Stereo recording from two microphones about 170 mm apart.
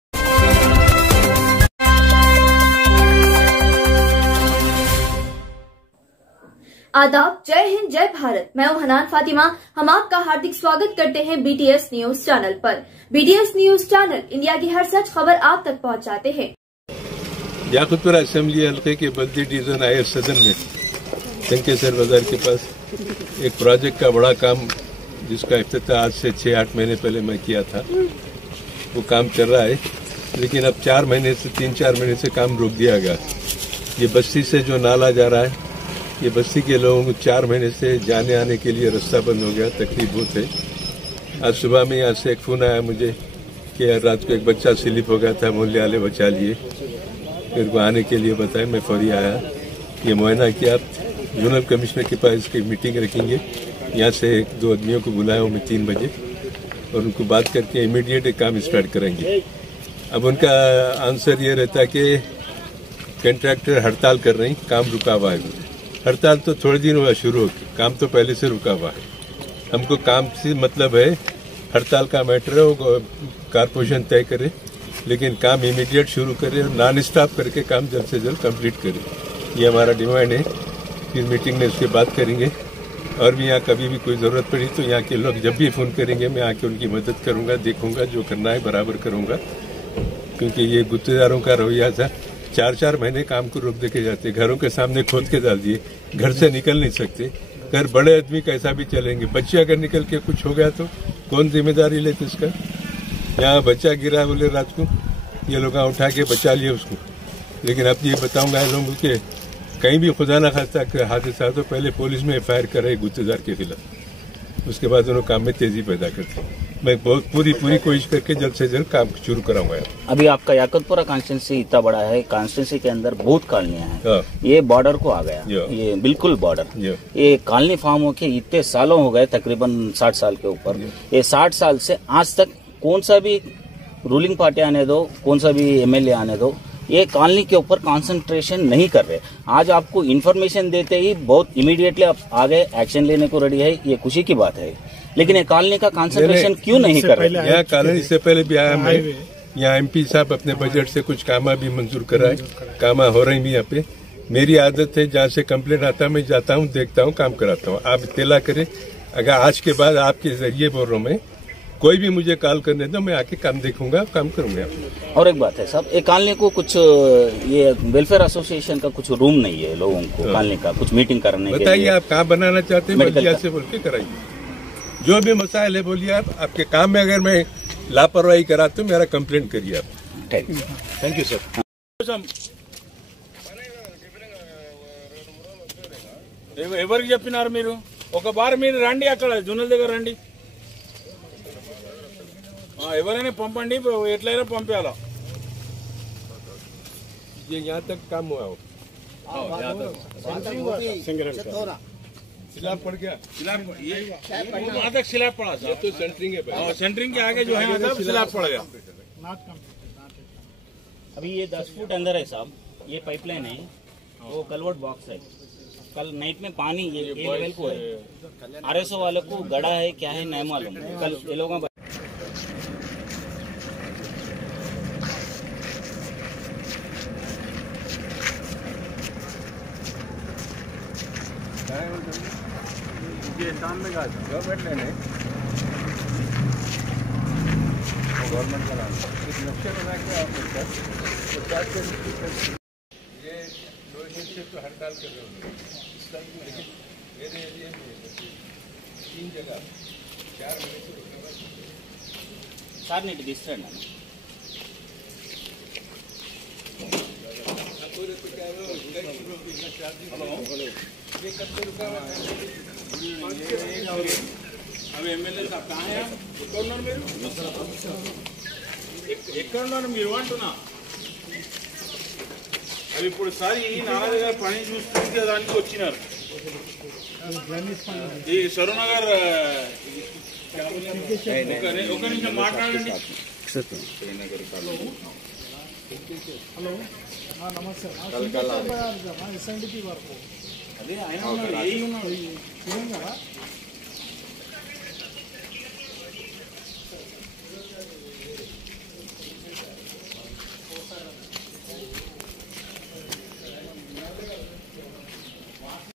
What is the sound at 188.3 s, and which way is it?
Speech, 5° right (ahead or behind).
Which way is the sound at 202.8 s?
65° left (ahead or behind).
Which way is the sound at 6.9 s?
10° right (ahead or behind).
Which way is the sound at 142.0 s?
25° right (ahead or behind).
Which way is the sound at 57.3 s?
Centre (ahead or behind).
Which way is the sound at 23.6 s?
5° right (ahead or behind).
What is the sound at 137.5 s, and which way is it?
A man's voice, 30° right (ahead or behind).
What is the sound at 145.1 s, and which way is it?
Speech, centre (ahead or behind).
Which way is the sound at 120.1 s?
20° right (ahead or behind).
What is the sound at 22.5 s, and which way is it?
A man's voice, centre (ahead or behind).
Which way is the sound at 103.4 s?
Centre (ahead or behind).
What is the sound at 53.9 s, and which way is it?
A man's voice, centre (ahead or behind).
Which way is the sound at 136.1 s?
25° right (ahead or behind).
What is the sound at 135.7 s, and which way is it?
Speech, 15° right (ahead or behind).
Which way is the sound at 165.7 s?
25° right (ahead or behind).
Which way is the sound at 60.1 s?
Centre (ahead or behind).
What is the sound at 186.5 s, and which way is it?
A man's voice, centre (ahead or behind).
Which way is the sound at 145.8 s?
25° right (ahead or behind).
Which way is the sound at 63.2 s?
Centre (ahead or behind).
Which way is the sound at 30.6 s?
5° left (ahead or behind).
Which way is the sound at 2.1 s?
Centre (ahead or behind).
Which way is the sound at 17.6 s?
5° right (ahead or behind).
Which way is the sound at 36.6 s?
5° left (ahead or behind).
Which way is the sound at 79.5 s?
Centre (ahead or behind).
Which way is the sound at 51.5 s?
Centre (ahead or behind).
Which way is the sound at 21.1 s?
50° right (ahead or behind).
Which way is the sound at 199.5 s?
10° left (ahead or behind).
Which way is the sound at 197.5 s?
10° left (ahead or behind).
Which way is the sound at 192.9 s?
5° right (ahead or behind).